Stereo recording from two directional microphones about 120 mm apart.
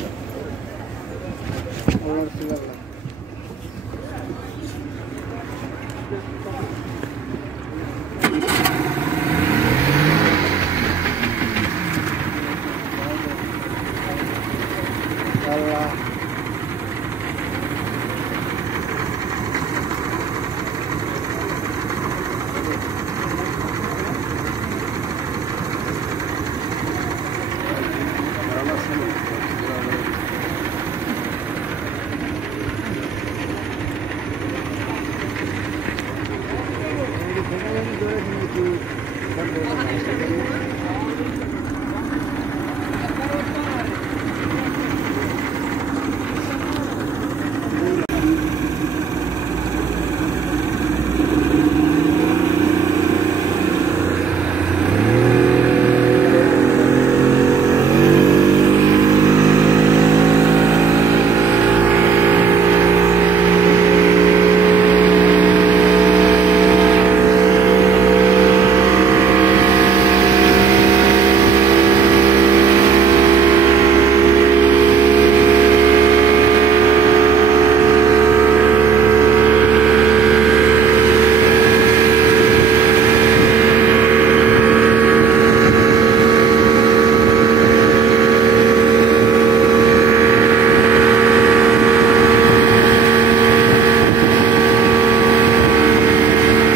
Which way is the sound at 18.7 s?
30° right (ahead or behind).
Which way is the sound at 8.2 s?
20° right (ahead or behind).